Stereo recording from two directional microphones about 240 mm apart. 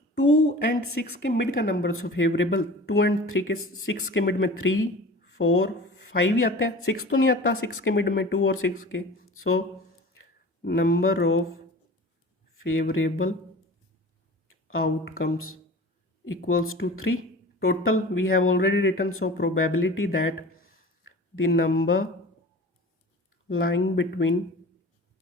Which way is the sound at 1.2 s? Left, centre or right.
Left.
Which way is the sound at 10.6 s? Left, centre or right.
Left.